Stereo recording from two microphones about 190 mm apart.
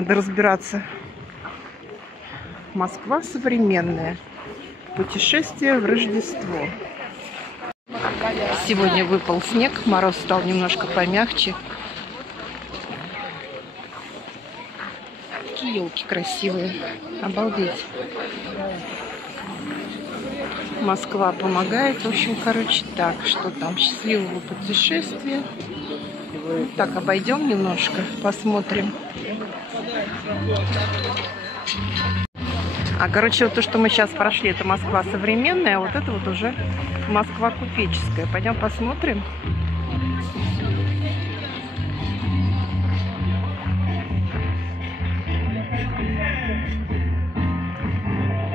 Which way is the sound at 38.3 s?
Centre (ahead or behind).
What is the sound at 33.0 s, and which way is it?
Speech, 15° right (ahead or behind).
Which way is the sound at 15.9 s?
20° right (ahead or behind).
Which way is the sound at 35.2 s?
15° right (ahead or behind).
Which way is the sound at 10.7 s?
5° right (ahead or behind).